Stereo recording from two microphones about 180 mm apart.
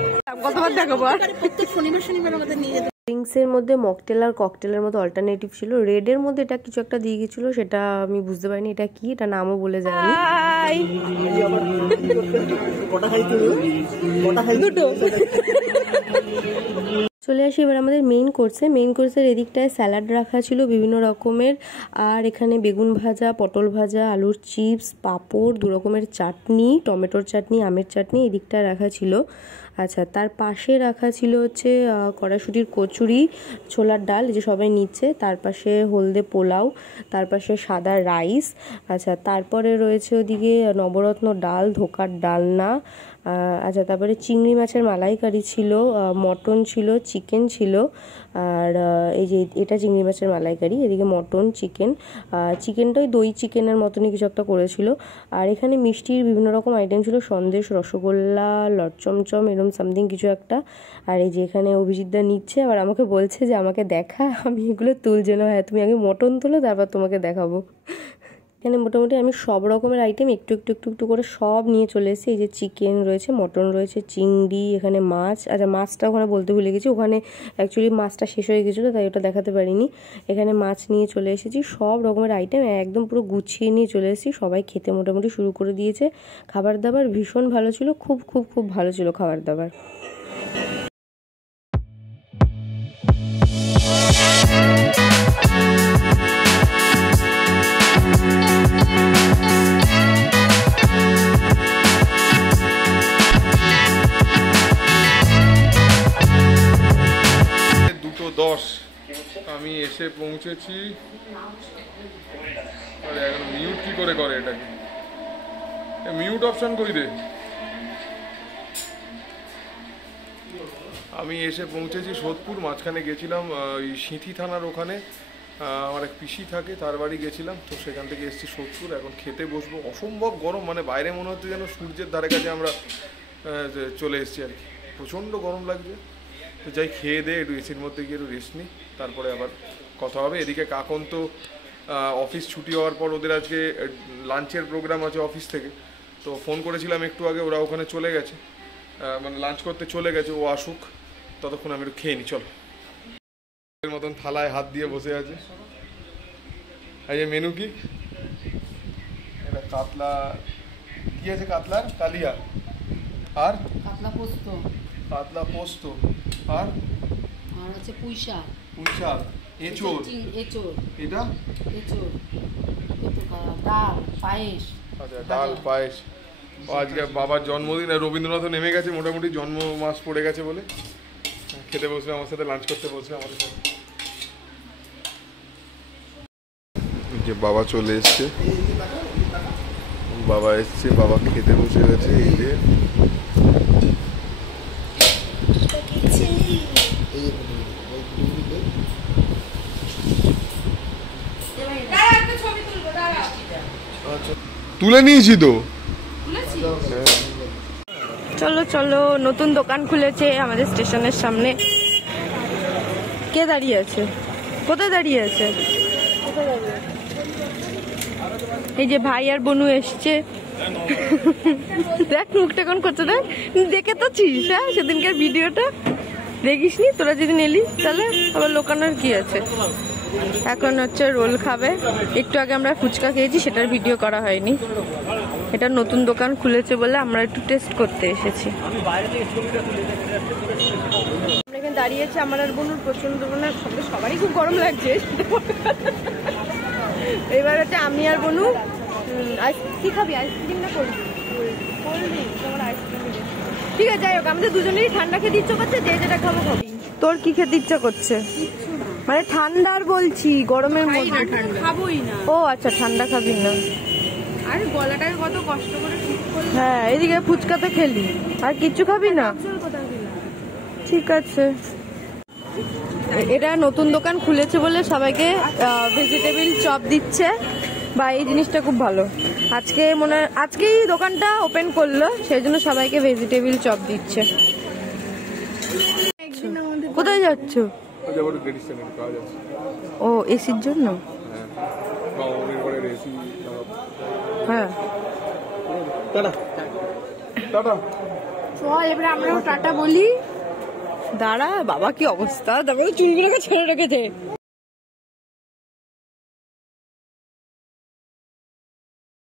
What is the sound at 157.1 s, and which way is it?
A man's voice, 5° left (ahead or behind).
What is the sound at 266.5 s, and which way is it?
Speech, centre (ahead or behind).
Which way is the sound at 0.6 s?
10° left (ahead or behind).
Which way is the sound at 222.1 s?
20° left (ahead or behind).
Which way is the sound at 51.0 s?
40° left (ahead or behind).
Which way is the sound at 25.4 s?
50° left (ahead or behind).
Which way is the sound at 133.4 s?
5° right (ahead or behind).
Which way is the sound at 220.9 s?
10° right (ahead or behind).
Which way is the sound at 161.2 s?
5° right (ahead or behind).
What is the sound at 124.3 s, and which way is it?
Speech, 10° right (ahead or behind).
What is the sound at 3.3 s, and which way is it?
A woman's voice, 5° right (ahead or behind).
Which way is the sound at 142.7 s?
5° right (ahead or behind).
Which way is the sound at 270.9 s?
10° right (ahead or behind).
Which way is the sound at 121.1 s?
Centre (ahead or behind).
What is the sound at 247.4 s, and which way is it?
Speech, 5° left (ahead or behind).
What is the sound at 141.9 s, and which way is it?
A man's voice, centre (ahead or behind).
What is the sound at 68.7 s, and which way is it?
Speech, 40° left (ahead or behind).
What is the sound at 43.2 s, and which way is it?
A woman's voice, 35° left (ahead or behind).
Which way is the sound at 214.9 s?
10° left (ahead or behind).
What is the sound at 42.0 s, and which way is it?
Speech, 15° left (ahead or behind).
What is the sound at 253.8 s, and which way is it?
Speech, 10° left (ahead or behind).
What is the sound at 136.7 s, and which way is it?
A man's voice, 5° right (ahead or behind).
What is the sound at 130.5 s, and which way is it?
A man's voice, centre (ahead or behind).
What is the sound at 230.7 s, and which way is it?
A woman's voice, 20° left (ahead or behind).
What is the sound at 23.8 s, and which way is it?
A woman's voice, 40° left (ahead or behind).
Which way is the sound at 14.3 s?
20° left (ahead or behind).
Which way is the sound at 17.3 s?
40° left (ahead or behind).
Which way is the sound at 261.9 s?
5° left (ahead or behind).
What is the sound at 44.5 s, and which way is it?
A woman's voice, 20° left (ahead or behind).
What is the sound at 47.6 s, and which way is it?
A woman's voice, 35° left (ahead or behind).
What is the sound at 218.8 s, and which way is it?
A woman's voice, 10° left (ahead or behind).